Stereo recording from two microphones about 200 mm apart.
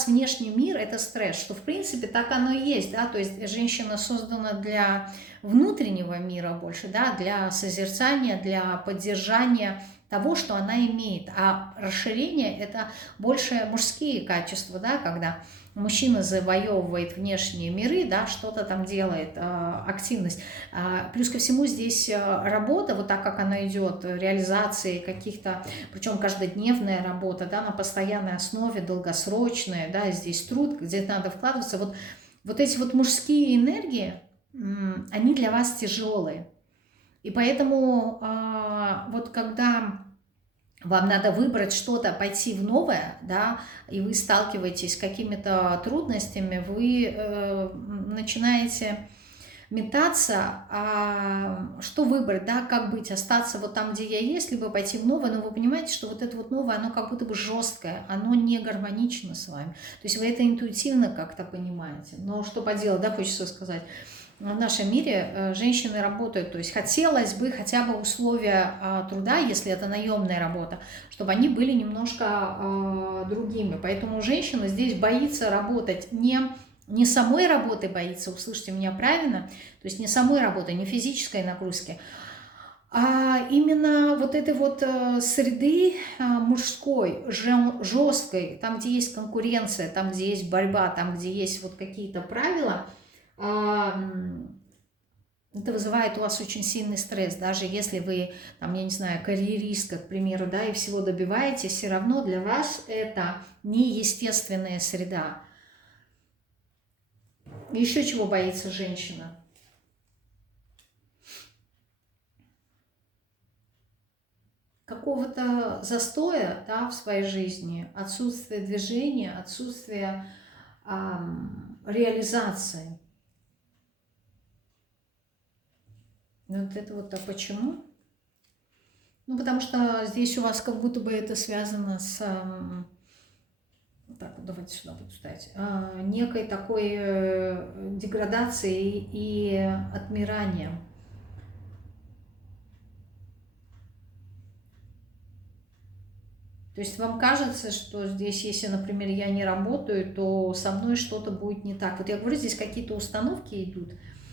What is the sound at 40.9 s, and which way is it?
Speech, 45° right (ahead or behind).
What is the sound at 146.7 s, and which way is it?
A woman's voice, 50° right (ahead or behind).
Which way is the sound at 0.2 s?
45° right (ahead or behind).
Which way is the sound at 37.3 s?
45° right (ahead or behind).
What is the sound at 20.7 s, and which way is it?
Speech, 45° right (ahead or behind).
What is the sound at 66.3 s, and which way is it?
A woman's voice, 45° right (ahead or behind).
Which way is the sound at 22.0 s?
50° right (ahead or behind).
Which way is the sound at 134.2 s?
50° right (ahead or behind).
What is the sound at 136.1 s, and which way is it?
A woman's voice, 50° right (ahead or behind).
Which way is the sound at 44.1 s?
45° right (ahead or behind).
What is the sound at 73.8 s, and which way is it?
A woman's voice, 45° right (ahead or behind).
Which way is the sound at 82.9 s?
45° right (ahead or behind).